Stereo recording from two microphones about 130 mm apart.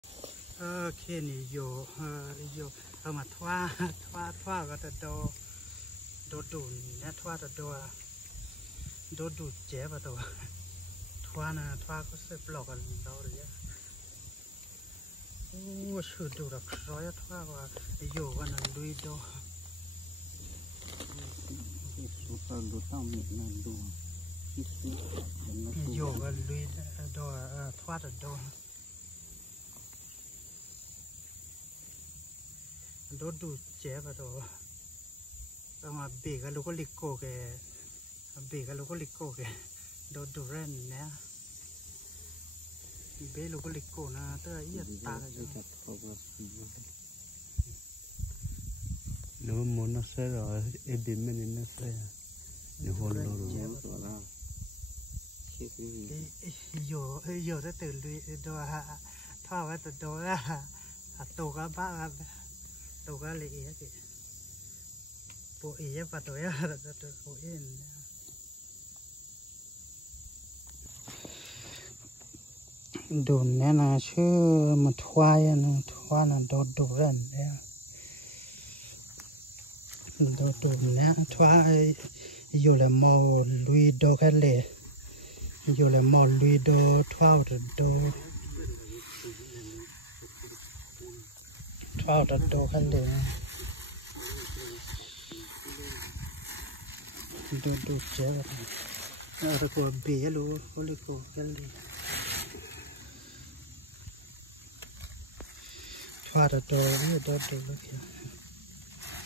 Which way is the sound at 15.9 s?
Centre (ahead or behind).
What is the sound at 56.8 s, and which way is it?
Cricket, centre (ahead or behind).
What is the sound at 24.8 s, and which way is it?
Speech, 50° right (ahead or behind).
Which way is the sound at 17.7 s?
45° right (ahead or behind).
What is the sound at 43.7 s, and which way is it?
Cricket, 5° left (ahead or behind).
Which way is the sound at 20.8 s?
40° right (ahead or behind).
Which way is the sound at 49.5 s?
15° right (ahead or behind).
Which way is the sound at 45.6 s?
65° right (ahead or behind).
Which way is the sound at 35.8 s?
5° left (ahead or behind).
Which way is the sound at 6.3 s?
Centre (ahead or behind).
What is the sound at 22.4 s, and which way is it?
Speech, 50° right (ahead or behind).